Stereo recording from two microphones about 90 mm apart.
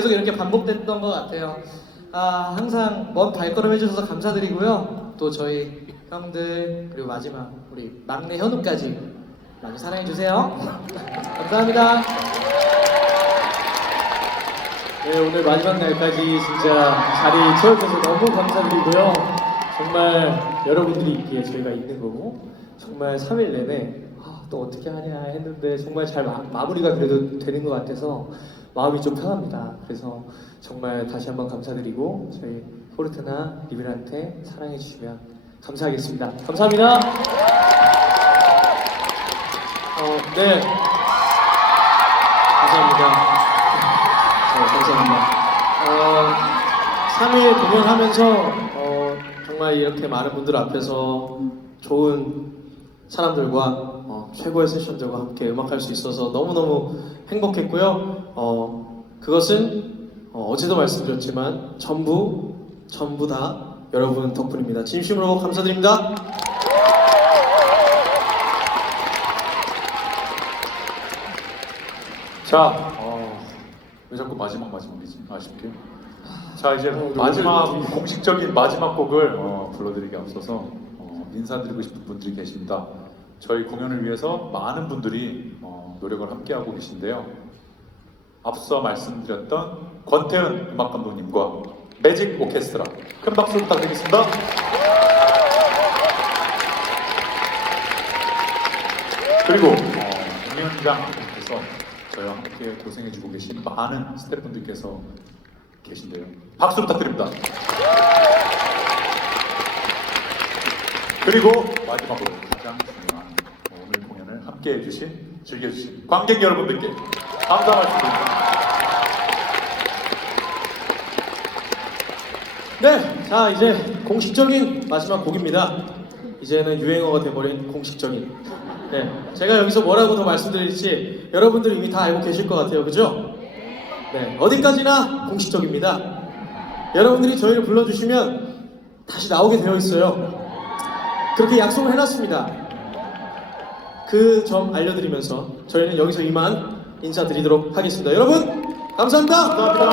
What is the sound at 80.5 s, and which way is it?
A man's voice, 45° left (ahead or behind).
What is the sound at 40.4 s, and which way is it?
Speech, 55° left (ahead or behind).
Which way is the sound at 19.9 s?
45° left (ahead or behind).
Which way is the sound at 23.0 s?
45° left (ahead or behind).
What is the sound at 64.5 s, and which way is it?
A man's voice, 45° left (ahead or behind).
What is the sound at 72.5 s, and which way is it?
A man's voice, 45° left (ahead or behind).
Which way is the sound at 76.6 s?
45° left (ahead or behind).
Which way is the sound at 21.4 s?
55° left (ahead or behind).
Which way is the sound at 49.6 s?
45° left (ahead or behind).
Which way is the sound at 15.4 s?
45° left (ahead or behind).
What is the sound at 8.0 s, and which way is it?
A man's voice, 50° left (ahead or behind).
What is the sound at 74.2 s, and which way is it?
A man's voice, 45° left (ahead or behind).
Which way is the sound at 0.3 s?
45° left (ahead or behind).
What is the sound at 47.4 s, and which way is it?
A man's voice, 50° left (ahead or behind).